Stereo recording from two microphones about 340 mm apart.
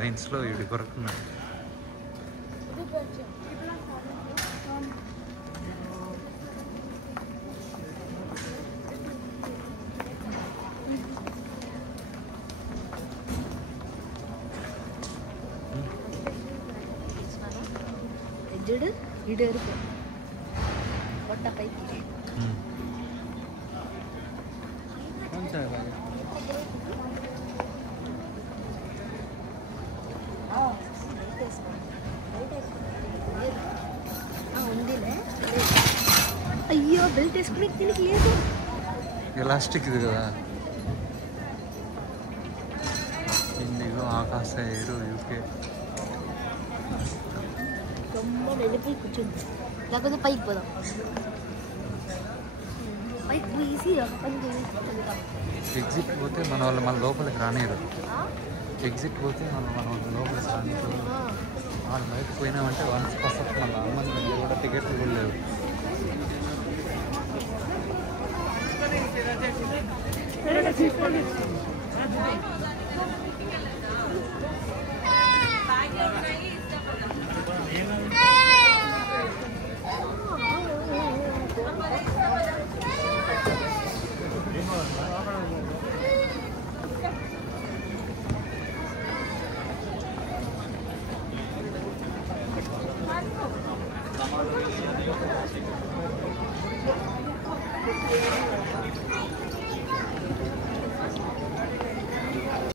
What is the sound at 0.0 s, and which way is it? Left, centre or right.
Speech, centre.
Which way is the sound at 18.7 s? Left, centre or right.
Right.